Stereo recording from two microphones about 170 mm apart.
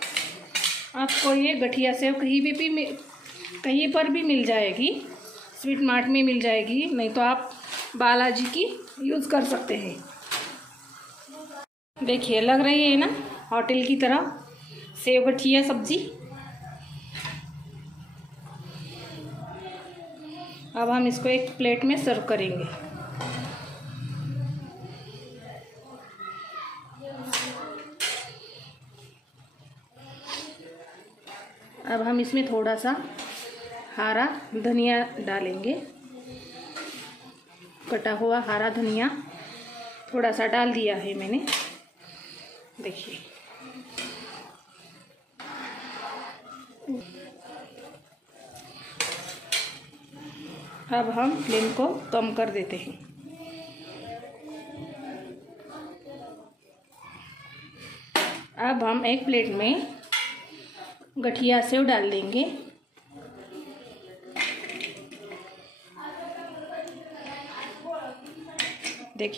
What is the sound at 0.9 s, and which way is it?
A woman's voice, 5° left (ahead or behind).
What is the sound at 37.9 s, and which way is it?
A woman's voice, 20° left (ahead or behind).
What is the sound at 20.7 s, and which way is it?
A woman's voice, centre (ahead or behind).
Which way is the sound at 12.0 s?
5° left (ahead or behind).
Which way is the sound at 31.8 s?
20° left (ahead or behind).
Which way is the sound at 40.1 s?
5° left (ahead or behind).